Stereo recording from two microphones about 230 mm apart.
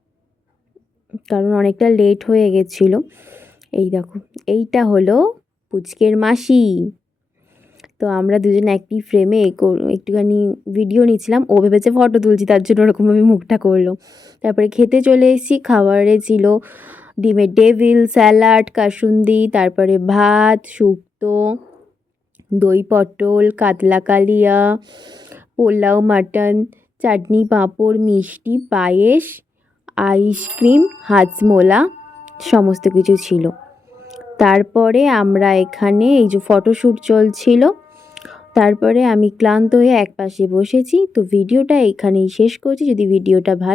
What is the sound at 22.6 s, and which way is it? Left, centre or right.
Speech, centre.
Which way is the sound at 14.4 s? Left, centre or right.
Centre.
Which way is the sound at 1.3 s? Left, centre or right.
Centre.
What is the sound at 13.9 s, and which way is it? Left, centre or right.
Speech, centre.